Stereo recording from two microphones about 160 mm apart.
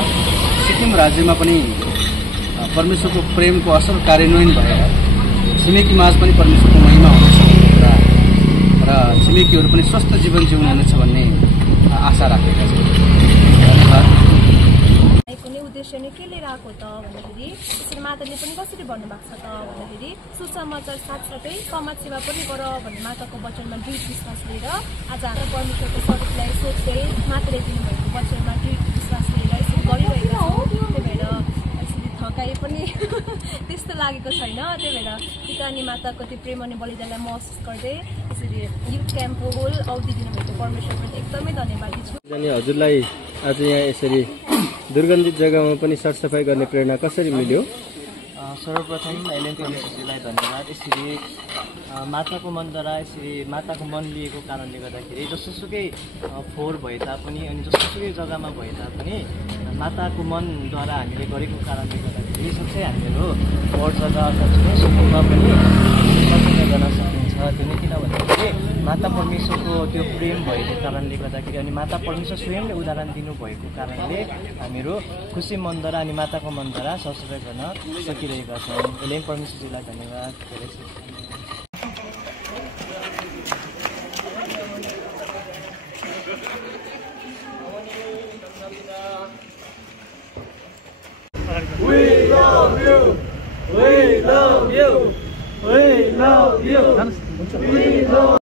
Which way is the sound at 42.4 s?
60° left (ahead or behind).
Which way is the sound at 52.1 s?
30° right (ahead or behind).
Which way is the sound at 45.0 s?
60° left (ahead or behind).